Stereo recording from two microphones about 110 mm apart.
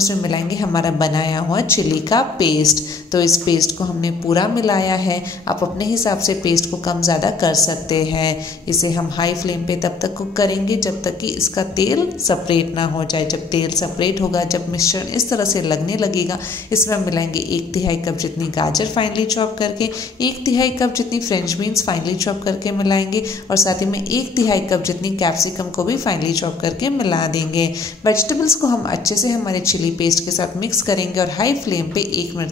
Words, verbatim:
इसमें मिलाएंगे हमारा बनाया हुआ चिली का पेस्ट। तो इस पेस्ट को हमने पूरा मिलाया है। आप अपने हिसाब से पेस्ट को कम ज़्यादा कर सकते हैं। इसे हम हाई फ्लेम पे तब तक कुक करेंगे जब तक कि इसका तेल सेपरेट ना हो जाए। जब तेल सेपरेट होगा, जब मिश्रण इस तरह से लगने लगेगा, इसमें हम मिलाएंगे एक तिहाई कप जितनी गाजर फाइनली चॉप करके, एक तिहाई कप जितनी फ्रेंच बीन्स फाइनली चॉप करके मिलाएंगे और साथ ही में एक तिहाई कप जितनी कैप्सिकम को भी फाइनली चॉप करके मिला देंगे। वेजिटेबल्स को हम अच्छे से हमारे चिली पेस्ट के साथ मिक्स करेंगे और हाई फ्लेम पे एक मिनट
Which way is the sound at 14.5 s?
30° left (ahead or behind).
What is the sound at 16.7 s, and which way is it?
A woman's voice, 30° left (ahead or behind).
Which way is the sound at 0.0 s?
40° left (ahead or behind).